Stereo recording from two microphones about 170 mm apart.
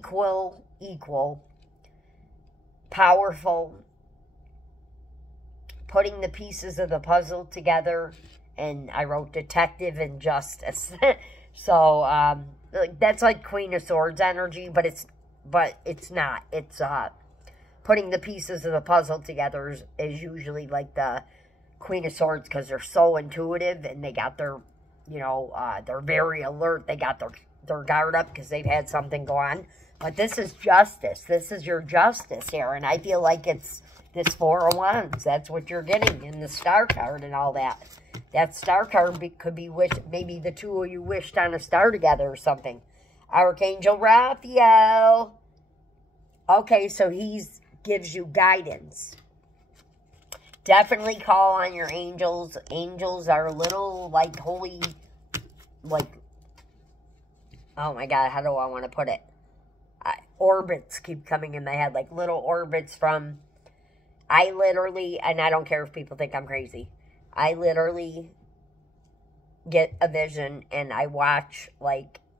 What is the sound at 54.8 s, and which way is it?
Speech, 20° right (ahead or behind).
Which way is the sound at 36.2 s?
5° left (ahead or behind).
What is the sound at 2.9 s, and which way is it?
Speech, 5° right (ahead or behind).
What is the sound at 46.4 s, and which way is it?
A woman's voice, centre (ahead or behind).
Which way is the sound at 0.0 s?
Centre (ahead or behind).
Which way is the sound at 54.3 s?
20° right (ahead or behind).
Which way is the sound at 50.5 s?
5° right (ahead or behind).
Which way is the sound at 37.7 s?
20° right (ahead or behind).